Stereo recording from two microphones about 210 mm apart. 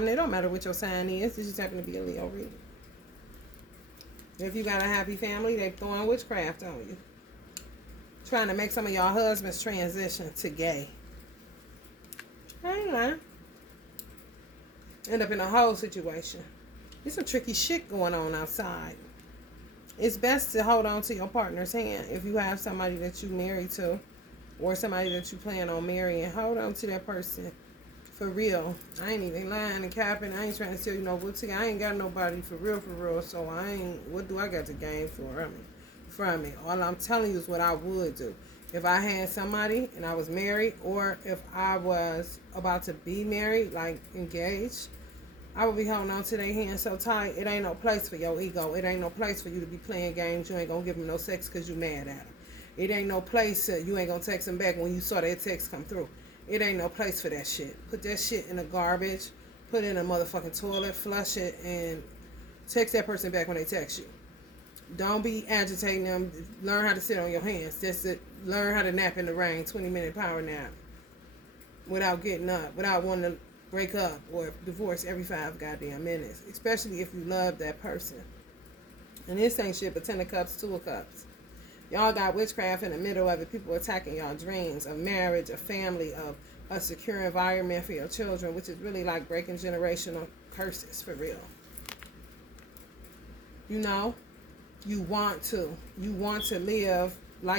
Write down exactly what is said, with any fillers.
And it don't matter what your sign is. It's just happened to be a Leo reading. If you got a happy family, they throwing witchcraft on you. Trying to make some of y'all husbands transition to gay. I ain't lying. End up in a whole situation. There's some tricky shit going on outside. It's best to hold on to your partner's hand. If you have somebody that you married to or somebody that you plan on marrying, hold on to that person. For real. I ain't even lying and capping. I ain't trying to tell you no boutique. I ain't got nobody for real, for real. So I ain't, what do I got to gain for I mean, from it? All I'm telling you is what I would do. If I had somebody and I was married, or if I was about to be married, like engaged, I would be holding on to their hand so tight. It ain't no place for your ego. It ain't no place for you to be playing games. You ain't going to give them no sex because you mad at them. It ain't no place uh, you ain't going to text them back when you saw that text come through. It ain't no place for that shit. Put that shit in the garbage. Put it in a motherfucking toilet. Flush it. And text that person back when they text you. Don't be agitating them. Learn how to sit on your hands. Just to learn how to nap in the rain. twenty minute power nap. Without getting up. Without wanting to break up or divorce every five goddamn minutes. Especially if you love that person. And this ain't shit but ten of cups, two of cups. Y'all got witchcraft in the middle of it. People attacking y'all dreams of marriage, of family, of a secure environment for your children, which is really like breaking generational curses for real. You know, you want to. You want to live like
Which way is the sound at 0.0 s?
15° left (ahead or behind).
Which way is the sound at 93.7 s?
15° left (ahead or behind).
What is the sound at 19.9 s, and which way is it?
A woman's voice, 15° left (ahead or behind).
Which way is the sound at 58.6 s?
15° left (ahead or behind).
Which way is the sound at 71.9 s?
15° left (ahead or behind).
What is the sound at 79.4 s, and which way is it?
A man's voice, 15° left (ahead or behind).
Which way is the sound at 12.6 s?
15° left (ahead or behind).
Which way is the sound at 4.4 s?
15° left (ahead or behind).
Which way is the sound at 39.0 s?
15° left (ahead or behind).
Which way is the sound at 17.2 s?
15° left (ahead or behind).